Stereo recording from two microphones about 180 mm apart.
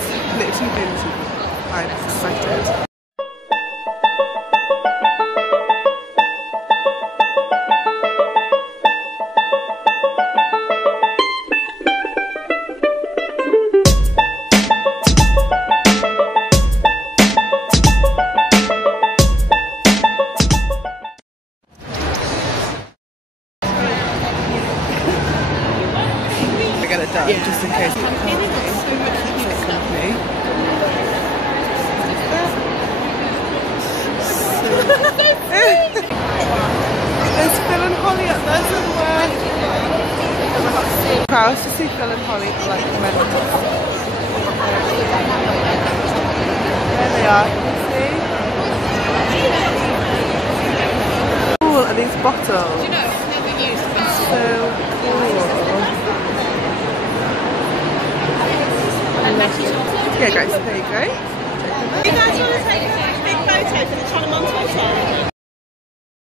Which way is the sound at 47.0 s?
Centre (ahead or behind).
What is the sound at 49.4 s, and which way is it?
Chatter, centre (ahead or behind).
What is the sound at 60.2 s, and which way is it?
Speech, 10° left (ahead or behind).